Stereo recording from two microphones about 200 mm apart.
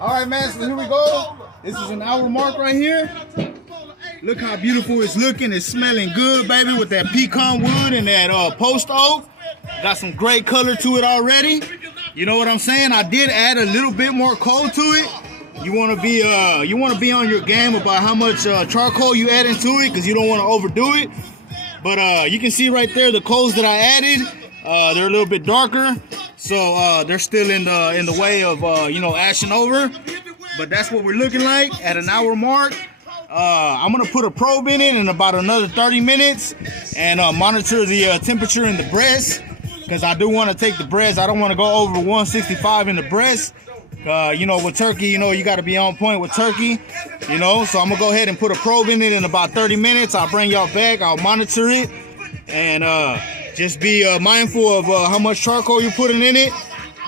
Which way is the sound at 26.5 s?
50° left (ahead or behind).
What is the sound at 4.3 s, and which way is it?
Speech, 60° left (ahead or behind).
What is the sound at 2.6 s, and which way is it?
Speech, 50° left (ahead or behind).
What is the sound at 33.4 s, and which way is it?
Speech, 45° left (ahead or behind).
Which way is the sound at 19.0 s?
50° left (ahead or behind).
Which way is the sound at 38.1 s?
35° left (ahead or behind).